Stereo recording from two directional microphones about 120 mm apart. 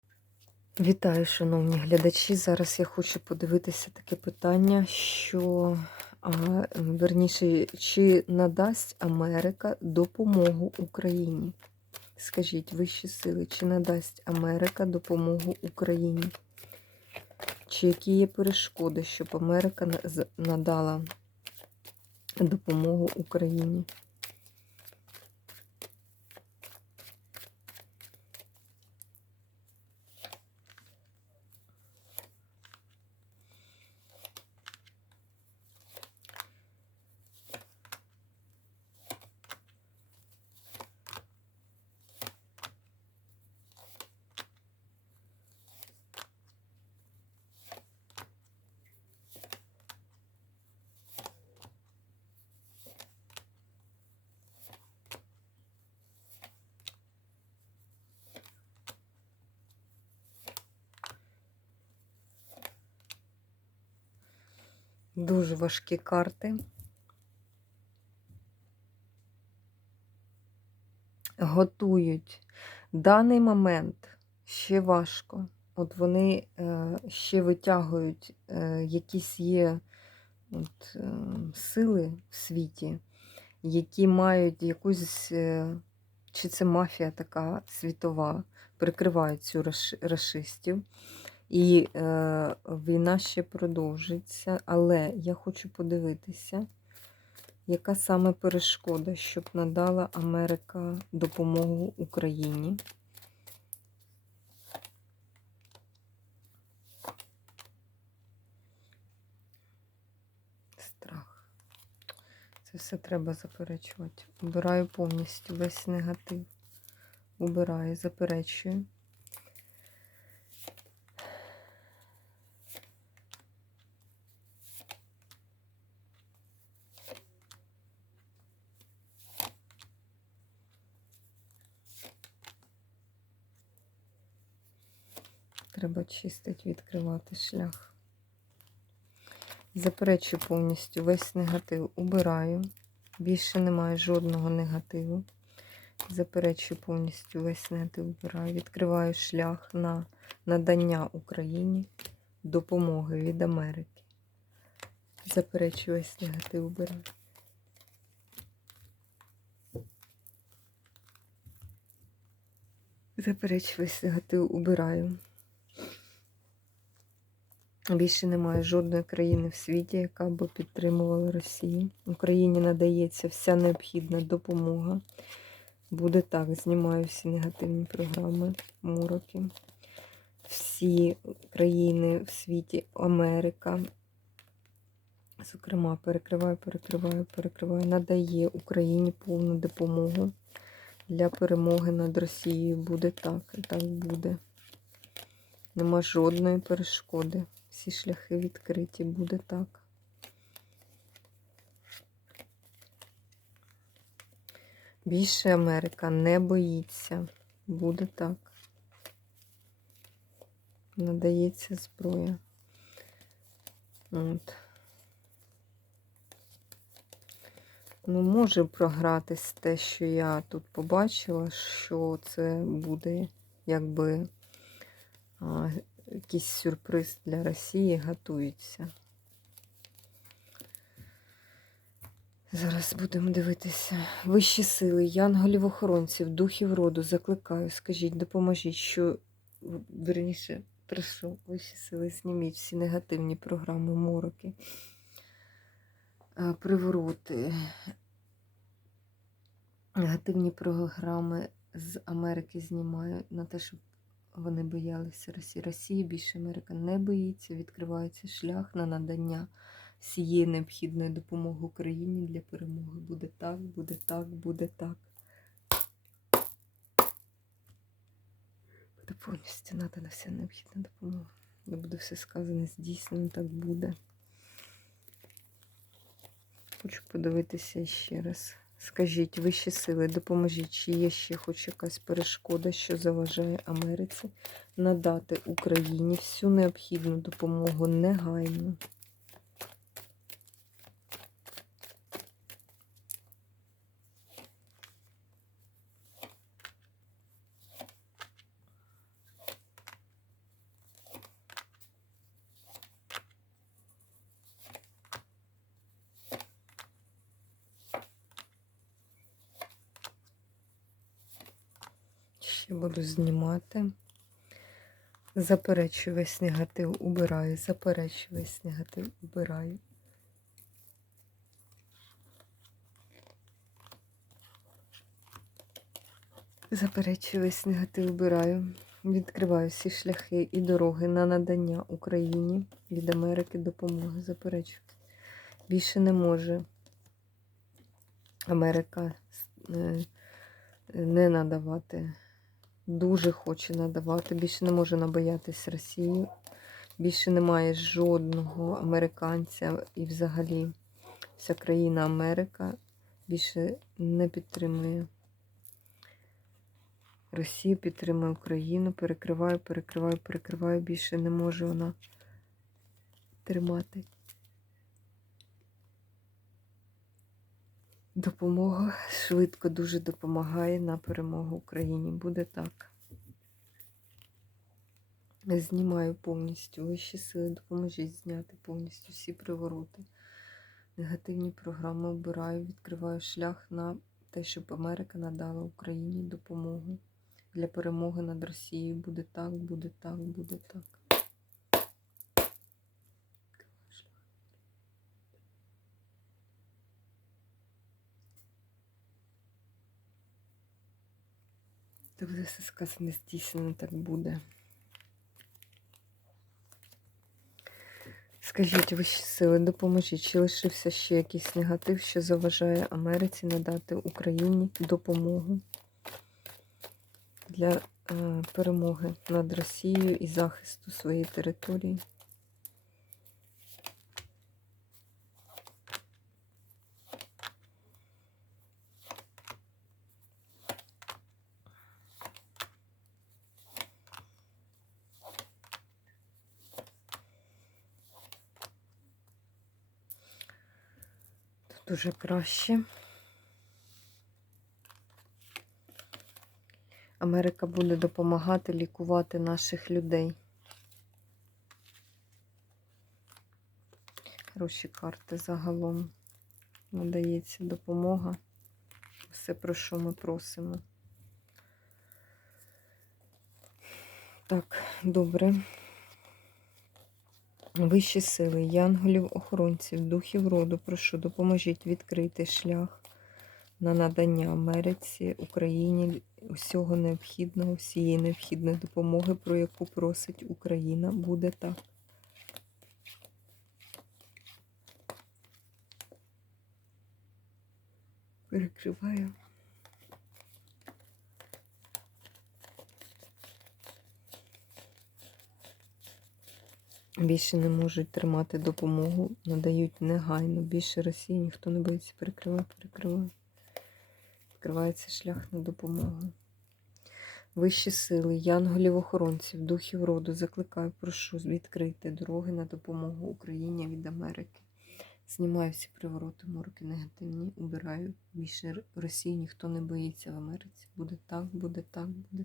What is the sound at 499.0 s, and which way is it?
Speech, 40° left (ahead or behind).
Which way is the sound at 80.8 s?
40° left (ahead or behind).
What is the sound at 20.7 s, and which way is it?
Speech, 45° left (ahead or behind).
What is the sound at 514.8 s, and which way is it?
Speech, 75° left (ahead or behind).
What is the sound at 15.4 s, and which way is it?
Speech, 20° left (ahead or behind).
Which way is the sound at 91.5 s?
40° left (ahead or behind).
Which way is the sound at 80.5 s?
20° left (ahead or behind).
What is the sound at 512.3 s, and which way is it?
Speech, 40° left (ahead or behind).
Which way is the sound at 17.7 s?
45° left (ahead or behind).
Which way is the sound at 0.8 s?
20° left (ahead or behind).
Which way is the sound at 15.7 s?
35° left (ahead or behind).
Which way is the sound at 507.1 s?
30° left (ahead or behind).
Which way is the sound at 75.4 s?
45° left (ahead or behind).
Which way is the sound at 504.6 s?
45° left (ahead or behind).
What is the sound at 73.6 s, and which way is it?
Speech, 25° left (ahead or behind).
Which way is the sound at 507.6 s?
35° left (ahead or behind).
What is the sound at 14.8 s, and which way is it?
Speech, 40° left (ahead or behind).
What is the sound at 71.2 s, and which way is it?
Speech, 25° left (ahead or behind).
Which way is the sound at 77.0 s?
45° left (ahead or behind).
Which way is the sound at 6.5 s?
35° left (ahead or behind).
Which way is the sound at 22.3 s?
40° left (ahead or behind).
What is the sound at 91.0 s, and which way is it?
Speech, 55° left (ahead or behind).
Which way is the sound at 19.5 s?
30° left (ahead or behind).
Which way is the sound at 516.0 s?
45° left (ahead or behind).